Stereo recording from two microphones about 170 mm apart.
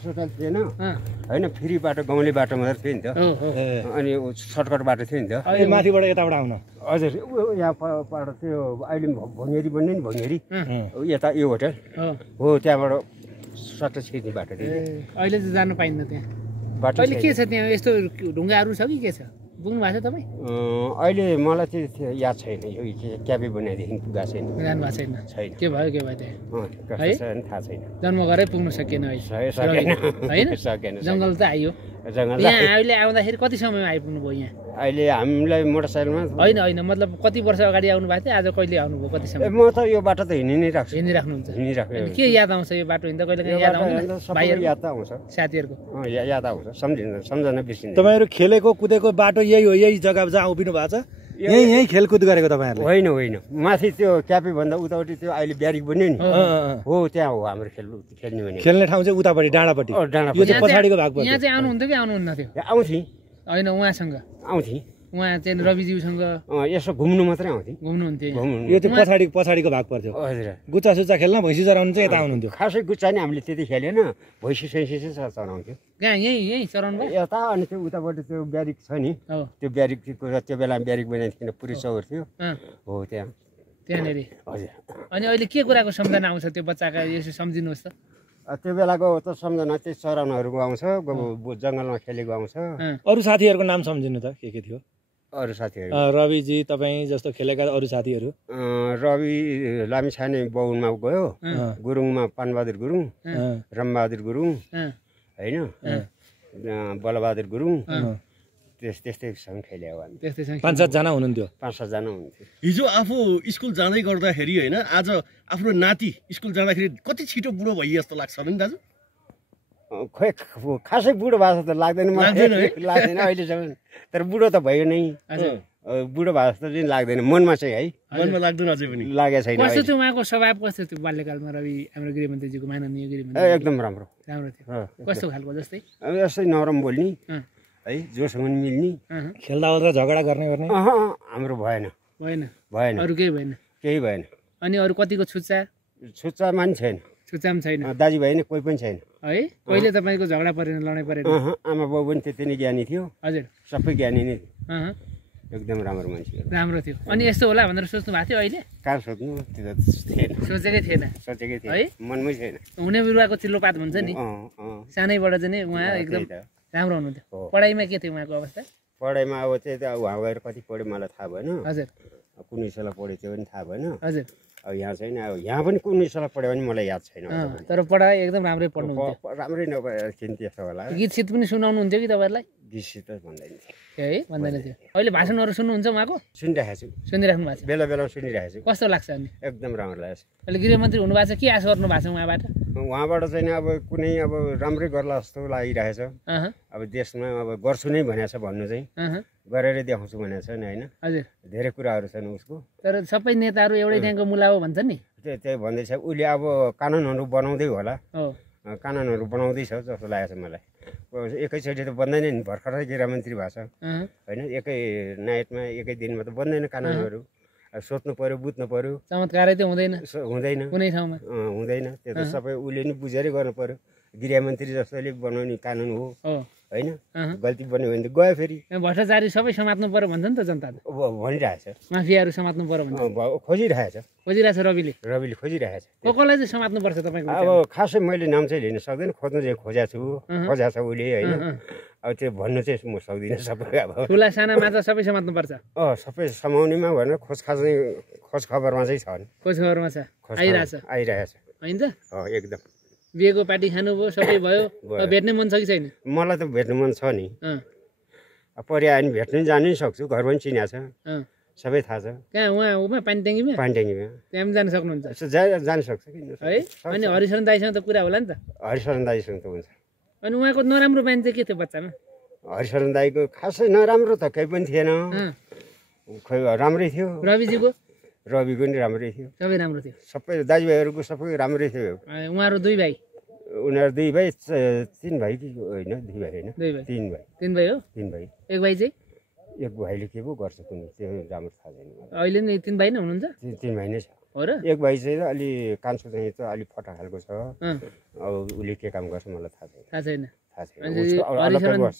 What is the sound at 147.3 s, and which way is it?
A man's voice, 90° right.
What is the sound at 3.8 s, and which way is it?
Speech, centre (ahead or behind).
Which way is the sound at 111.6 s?
10° right (ahead or behind).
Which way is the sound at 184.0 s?
80° right.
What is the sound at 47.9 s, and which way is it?
Speech, 30° right (ahead or behind).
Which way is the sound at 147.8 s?
15° right (ahead or behind).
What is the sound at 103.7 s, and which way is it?
Speech, 10° right (ahead or behind).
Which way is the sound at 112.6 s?
90° right.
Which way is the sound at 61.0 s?
35° right (ahead or behind).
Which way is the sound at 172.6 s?
20° right (ahead or behind).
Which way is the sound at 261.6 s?
Centre (ahead or behind).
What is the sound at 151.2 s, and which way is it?
Speech, 15° right (ahead or behind).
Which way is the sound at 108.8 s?
10° right (ahead or behind).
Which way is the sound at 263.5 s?
Centre (ahead or behind).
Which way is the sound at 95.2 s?
10° right (ahead or behind).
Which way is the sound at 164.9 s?
75° right (ahead or behind).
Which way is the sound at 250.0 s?
90° right.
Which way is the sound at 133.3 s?
10° right (ahead or behind).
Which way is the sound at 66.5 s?
5° right (ahead or behind).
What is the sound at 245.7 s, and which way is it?
Speech, 15° right (ahead or behind).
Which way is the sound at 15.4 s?
90° right.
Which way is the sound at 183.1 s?
5° right (ahead or behind).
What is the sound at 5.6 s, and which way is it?
A man's voice, 55° right (ahead or behind).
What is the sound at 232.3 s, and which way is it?
Speech, 90° right.